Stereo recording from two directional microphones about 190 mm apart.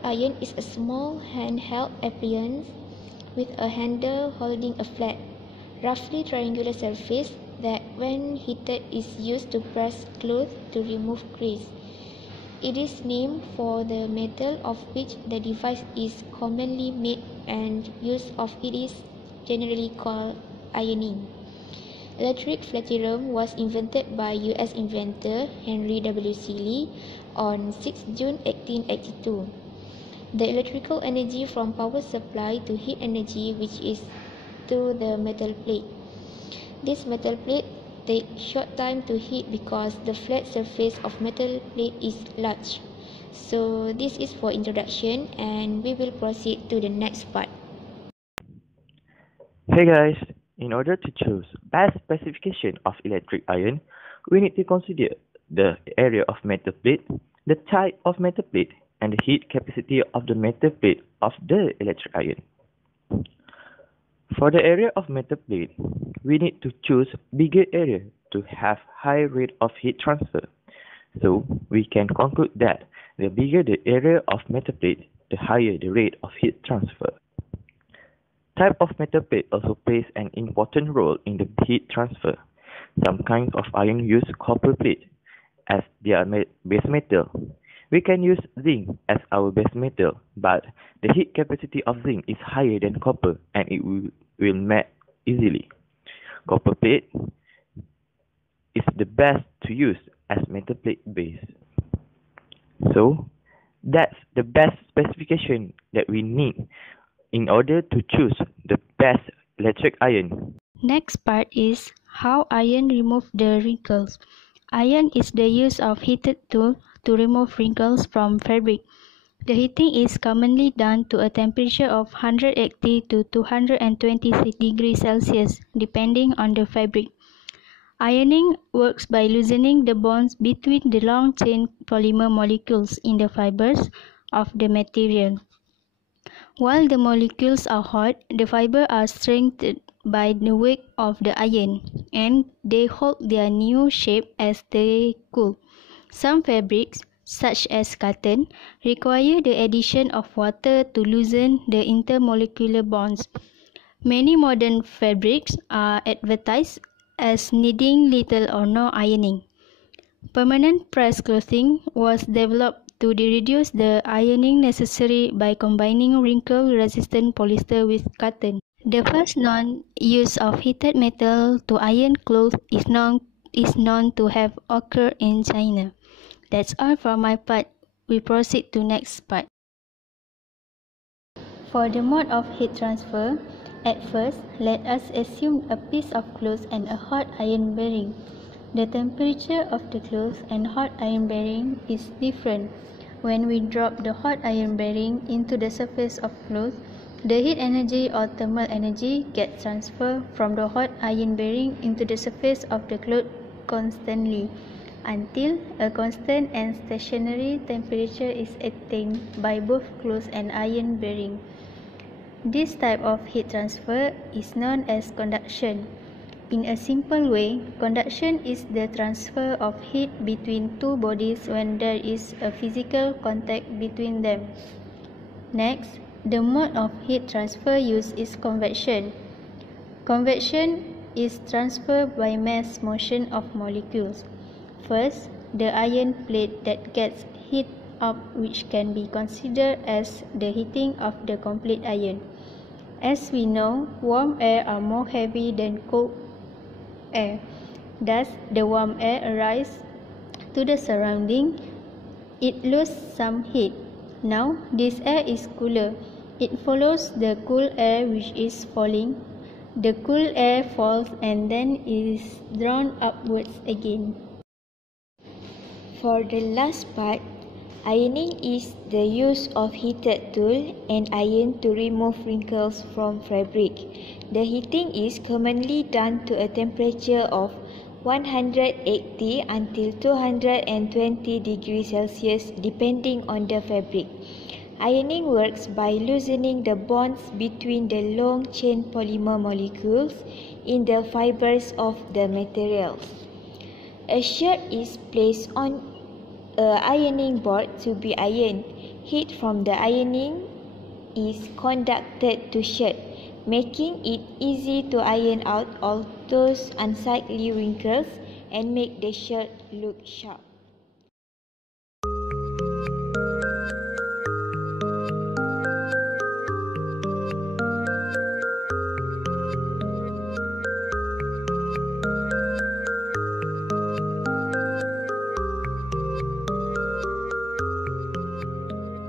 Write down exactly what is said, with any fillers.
Iron is a small handheld appliance with a handle holding a flat, roughly triangular surface that, when heated, is used to press cloth to remove grease. It is named for the metal of which the device is commonly made, and use of it is generally called ironing. Electric flatirome was invented by U S inventor Henry W. Seeley on sixth June eighteen eighty-two. The electrical energy from power supply to heat energy which is to the metal plate. This metal plate takes short time to heat because the flat surface of metal plate is large. So this is for introduction, and we will proceed to the next part. Hey guys, in order to choose best specification of electric iron, we need to consider the area of metal plate, the type of metal plate, and the heat capacity of the metal plate of the electric iron. For the area of metal plate, we need to choose bigger area to have high rate of heat transfer. So we can conclude that the bigger the area of metal plate, the higher the rate of heat transfer. Type of metal plate also plays an important role in the heat transfer. Some kinds of iron use copper plate as their base metal. We can use zinc as our base metal, but the heat capacity of zinc is higher than copper and it will, will melt easily. Copper plate is the best to use as metal plate base. So, that's the best specification that we need in order to choose the best electric iron. Next part is how iron remove the wrinkles. Iron is the use of heated tool to remove wrinkles from fabric. The heating is commonly done to a temperature of one hundred eighty to two hundred twenty degrees Celsius, depending on the fabric. Ironing works by loosening the bonds between the long chain polymer molecules in the fibers of the material. While the molecules are hot, the fibers are strengthened by the weight of the iron, and they hold their new shape as they cool. Some fabrics, such as cotton, require the addition of water to loosen the intermolecular bonds. Many modern fabrics are advertised as needing little or no ironing. Permanent press clothing was developed to reduce the ironing necessary by combining wrinkle-resistant polyester with cotton. The first known use of heated metal to iron clothes is known, is known to have occurred in China. That's all for my part. We proceed to next part. For the mode of heat transfer, at first, let us assume a piece of cloth and a hot iron bearing. The temperature of the cloth and hot iron bearing is different. When we drop the hot iron bearing into the surface of cloth, the heat energy or thermal energy gets transferred from the hot iron bearing into the surface of the cloth constantly until a constant and stationary temperature is attained by both cloth and iron bearing. This type of heat transfer is known as conduction. In a simple way, conduction is the transfer of heat between two bodies when there is a physical contact between them. Next, the mode of heat transfer used is convection. Convection is transfer by mass motion of molecules. First, the iron plate that gets heat up, which can be considered as the heating of the complete iron. As we know, warm air are more heavy than cold air. Thus, the warm air arises to the surrounding. It loses some heat. Now, this air is cooler. It follows the cool air which is falling. The cool air falls and then is drawn upwards again. For the last part, ironing is the use of heated tool and iron to remove wrinkles from fabric. The heating is commonly done to a temperature of one hundred eighty until two hundred twenty degrees Celsius depending on the fabric. Ironing works by loosening the bonds between the long chain polymer molecules in the fibers of the materials. A shirt is placed on an ironing board to be ironed. Heat from the ironing is conducted to shirt, making it easy to iron out all those unsightly wrinkles and make the shirt look sharp.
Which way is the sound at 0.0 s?
30° left (ahead or behind).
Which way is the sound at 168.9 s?
50° left (ahead or behind).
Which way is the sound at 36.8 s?
25° left (ahead or behind).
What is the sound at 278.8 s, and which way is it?
A woman's voice, centre (ahead or behind).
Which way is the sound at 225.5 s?
35° left (ahead or behind).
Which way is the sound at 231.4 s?
35° left (ahead or behind).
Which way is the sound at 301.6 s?
30° left (ahead or behind).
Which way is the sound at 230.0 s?
35° left (ahead or behind).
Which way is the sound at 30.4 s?
25° left (ahead or behind).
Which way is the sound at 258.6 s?
35° left (ahead or behind).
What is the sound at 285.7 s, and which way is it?
A woman's voice, 35° left (ahead or behind).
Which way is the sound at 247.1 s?
35° left (ahead or behind).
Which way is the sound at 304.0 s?
25° left (ahead or behind).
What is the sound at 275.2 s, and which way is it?
A woman's voice, 30° left (ahead or behind).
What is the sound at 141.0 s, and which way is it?
Speech, 55° left (ahead or behind).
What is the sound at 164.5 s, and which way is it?
Speech, 55° left (ahead or behind).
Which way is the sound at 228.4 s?
35° left (ahead or behind).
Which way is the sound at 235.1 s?
35° left (ahead or behind).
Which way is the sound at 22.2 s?
25° left (ahead or behind).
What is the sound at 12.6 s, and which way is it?
A woman's voice, 30° left (ahead or behind).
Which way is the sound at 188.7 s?
30° left (ahead or behind).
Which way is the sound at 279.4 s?
35° left (ahead or behind).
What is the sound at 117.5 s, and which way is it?
Speech, 55° left (ahead or behind).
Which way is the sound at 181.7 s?
30° left (ahead or behind).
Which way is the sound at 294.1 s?
30° left (ahead or behind).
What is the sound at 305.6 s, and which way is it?
A woman's voice, 30° left (ahead or behind).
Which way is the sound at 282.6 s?
35° left (ahead or behind).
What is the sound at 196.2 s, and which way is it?
A woman's voice, 30° left (ahead or behind).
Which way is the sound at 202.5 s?
30° left (ahead or behind).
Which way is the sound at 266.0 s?
35° left (ahead or behind).